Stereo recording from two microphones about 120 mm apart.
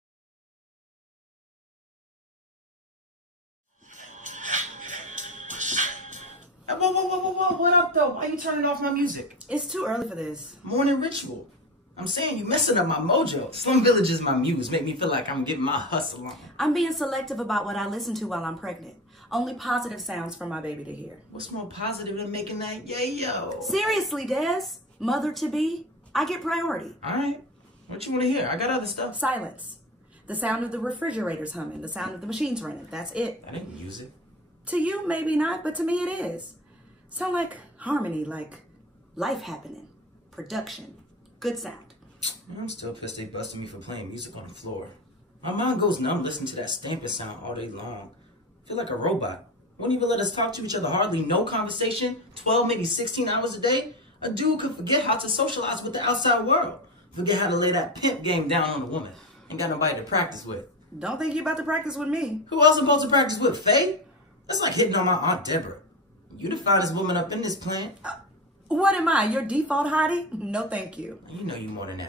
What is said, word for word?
Whoa, whoa, whoa, whoa, whoa, what up though? Why you turning off my music? It's too early for this. Morning ritual. I'm saying you messing up my mojo. Slum Village is my muse. Make me feel like I'm getting my hustle on. I'm being selective about what I listen to while I'm pregnant. Only positive sounds for my baby to hear. What's more positive than making that yayo? Seriously, Des. Mother-to-be, I get priority. All right. What you want to hear? I got other stuff. Silence. The sound of the refrigerators humming. The sound of the machines running. That's it. That ain't music. To you, maybe not, but to me it is. Sound like harmony, like life happening. Production. Good sound. I'm still pissed they busted me for playing music on the floor. My mind goes numb listening to that stamping sound all day long. I feel like a robot. Won't even let us talk to each other, hardly no conversation, twelve, maybe sixteen hours a day. A dude could forget how to socialize with the outside world. Forget how to lay that pimp game down on a woman. Ain't got nobody to practice with. Don't think you about to practice with me. Who else am supposed to practice with, Faye? That's like hitting on my Aunt Deborah. You the finest woman up in this plant. Uh, what am I, your default hottie? No, thank you. You know you more than that.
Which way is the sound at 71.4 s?
35° right (ahead or behind).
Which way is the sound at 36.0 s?
10° right (ahead or behind).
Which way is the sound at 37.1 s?
10° right (ahead or behind).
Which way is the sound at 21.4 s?
55° right (ahead or behind).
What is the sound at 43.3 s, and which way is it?
Speech, 35° right (ahead or behind).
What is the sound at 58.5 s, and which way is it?
A man's voice, 50° right (ahead or behind).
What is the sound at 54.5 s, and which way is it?
Speech, 40° right (ahead or behind).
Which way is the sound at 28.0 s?
55° right (ahead or behind).